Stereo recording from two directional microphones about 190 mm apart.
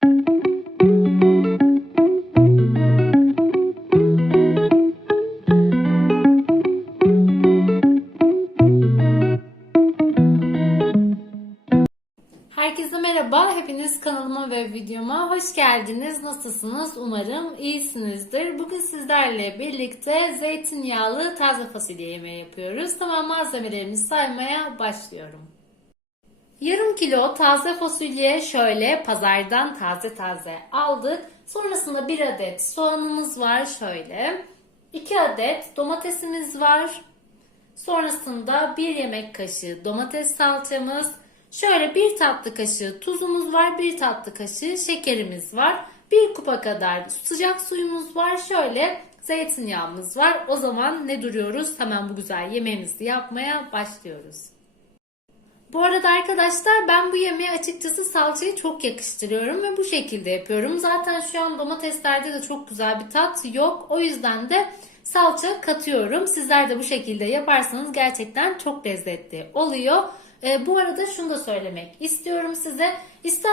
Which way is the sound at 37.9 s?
40° left (ahead or behind).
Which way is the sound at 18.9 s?
35° left (ahead or behind).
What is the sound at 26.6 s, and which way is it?
A woman's voice, 40° left (ahead or behind).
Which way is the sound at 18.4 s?
35° left (ahead or behind).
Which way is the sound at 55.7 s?
40° left (ahead or behind).